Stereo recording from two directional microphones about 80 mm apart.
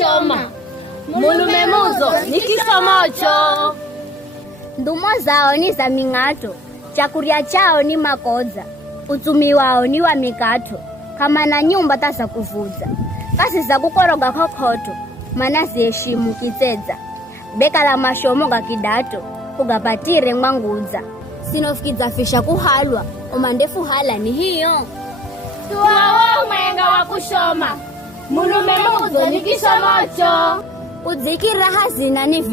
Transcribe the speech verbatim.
Soma mulume muzo ni kisomocho. Ndumo zao ni za ming'ato, chakurya chao ni makodza, utumi wao ni wa mikato, kama na nyumba taza kuvuza, kasi za kukoroga kokoto, mana ziheshimu kitedza, beka la mashomoga kidato, kugapatire mwanguza, sinofikiza fisha kuhalwa, umandefu hala ni hiyo. Tuwawo mwenga wa kushoma, mulume muzo ni kisomocho. Udzikira hazina ni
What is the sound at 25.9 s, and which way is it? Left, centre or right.
Female singing, centre.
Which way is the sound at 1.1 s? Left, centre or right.
Left.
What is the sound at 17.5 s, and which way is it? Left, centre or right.
Female singing, left.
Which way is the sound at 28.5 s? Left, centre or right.
Left.